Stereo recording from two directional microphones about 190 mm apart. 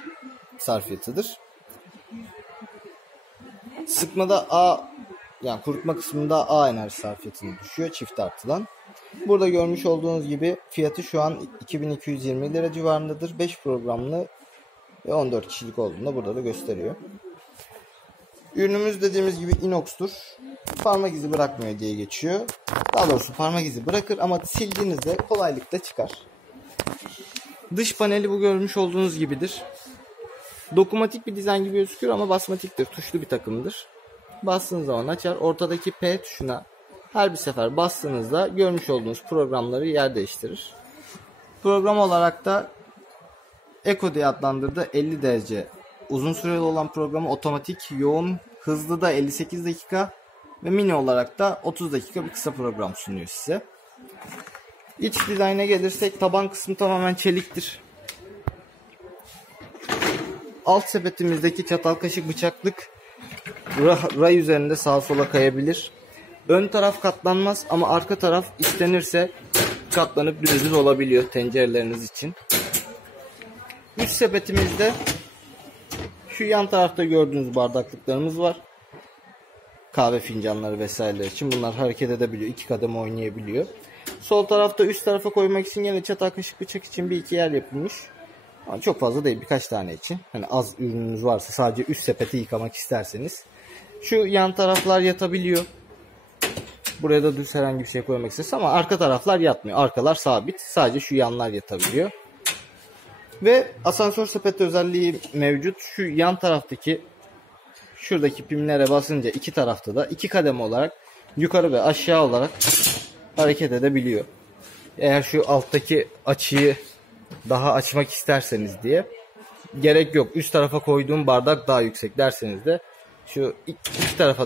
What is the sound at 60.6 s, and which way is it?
Speech, 20° right (ahead or behind).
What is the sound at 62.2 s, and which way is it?
Speech, 5° right (ahead or behind).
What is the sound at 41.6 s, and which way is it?
Speech, 5° right (ahead or behind).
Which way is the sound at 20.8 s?
10° left (ahead or behind).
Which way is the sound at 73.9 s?
10° right (ahead or behind).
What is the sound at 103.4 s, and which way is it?
Speech, 15° right (ahead or behind).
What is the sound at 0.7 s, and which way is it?
Speech, 10° right (ahead or behind).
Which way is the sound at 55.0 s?
15° right (ahead or behind).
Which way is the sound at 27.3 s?
Centre (ahead or behind).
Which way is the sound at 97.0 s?
15° right (ahead or behind).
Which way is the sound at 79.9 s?
10° right (ahead or behind).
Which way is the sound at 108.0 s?
5° right (ahead or behind).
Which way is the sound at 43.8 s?
Centre (ahead or behind).